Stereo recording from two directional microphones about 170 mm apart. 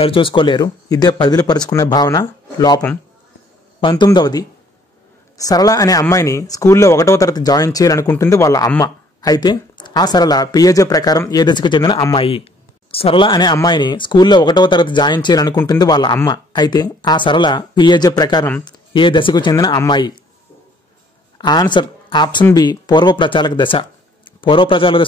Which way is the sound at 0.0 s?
30° left (ahead or behind).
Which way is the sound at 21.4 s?
25° left (ahead or behind).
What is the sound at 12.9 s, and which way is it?
Speech, 30° left (ahead or behind).